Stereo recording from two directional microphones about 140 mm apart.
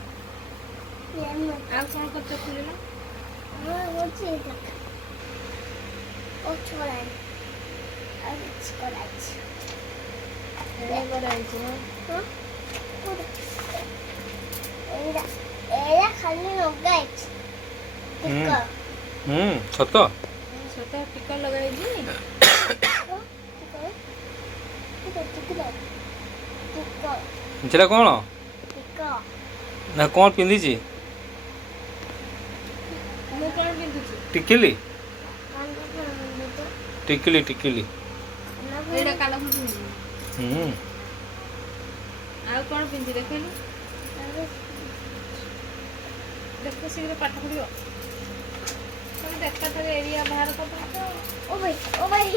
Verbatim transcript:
ଆଉ କ'ଣ କରୁଛ ଖୋଲିଲ? ଖାଲି ଲଗାଇଛି ସତ ସତ ଟିକା ଲଗାଇଛି। ସେଟା କ'ଣ ନା କ'ଣ ପିନ୍ଧିଛି? ଟିକିଲି ଟିକିଲି ଟିକିଲି ଆଉ କ'ଣ ପିନ୍ଧି ଦେଖେଇଲୁ? ଦେଖ ଶୀଘ୍ର ପାଠ ପଢ଼ିବ। ଦେଖ ଥରେ ଏରିଆ ବାହାର କରିଦେଉଛ। ଓ ଭାଇ ଓ ଭାଇ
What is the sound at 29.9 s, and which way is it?
Speech, 5° left (ahead or behind).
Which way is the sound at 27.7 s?
Centre (ahead or behind).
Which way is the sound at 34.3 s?
15° left (ahead or behind).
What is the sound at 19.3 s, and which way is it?
Speech, centre (ahead or behind).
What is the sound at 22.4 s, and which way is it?
Cough, 20° left (ahead or behind).